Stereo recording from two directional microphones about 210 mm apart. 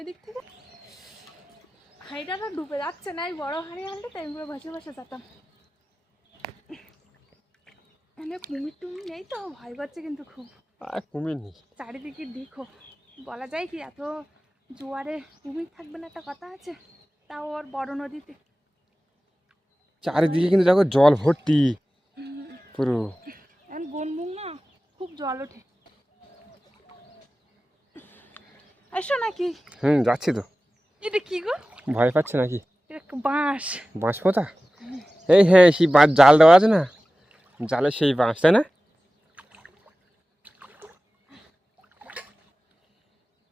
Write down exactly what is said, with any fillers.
এদিক থেকে হাঁড়িটা না ডুবে যাচ্ছে না, এই বড় হাঁড়ি আনলে তাই করে বসে বসে যেতাম। এখানে কুমির টুমির নেই তো ভয় করছে কিন্তু খুব। আর কুমির নেই চারিদিকে দেখো, বলা যায় কি এত জোয়ারে কুমির থাকবে না একটা কথা আছে, তাও ওর বড় নদীতে চারিদিকে কিন্তু দেখো জল ভর্তি পুরো। এখন বনমুখ না খুব জল ওঠে। আসো নাকি? হুম যাচ্ছি তো। এটা কি গো? ভয় পাচ্ছে নাকি? এটা বাঁশ। বাঁশ পোতা? এই হ্যাঁ সেই বাঁশ জাল দেওয়া আছে না, জালে সেই বাঁশ, তাই না?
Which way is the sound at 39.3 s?
5° right (ahead or behind).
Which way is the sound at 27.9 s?
10° left (ahead or behind).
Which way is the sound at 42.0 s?
5° right (ahead or behind).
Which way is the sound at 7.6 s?
5° left (ahead or behind).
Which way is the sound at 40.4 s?
5° right (ahead or behind).